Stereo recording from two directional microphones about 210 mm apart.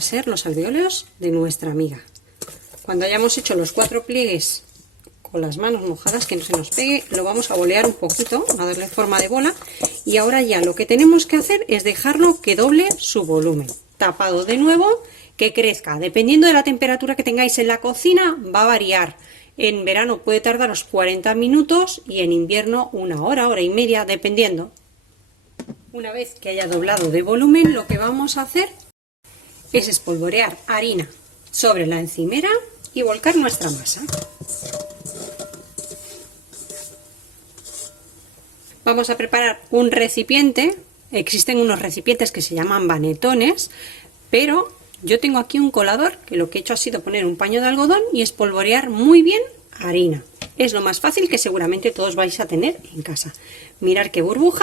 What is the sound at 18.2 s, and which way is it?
A woman's voice, 45° right (ahead or behind).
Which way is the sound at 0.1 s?
50° right (ahead or behind).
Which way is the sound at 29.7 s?
50° right (ahead or behind).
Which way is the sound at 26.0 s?
45° right (ahead or behind).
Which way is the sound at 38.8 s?
45° right (ahead or behind).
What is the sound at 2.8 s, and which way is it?
Speech, 50° right (ahead or behind).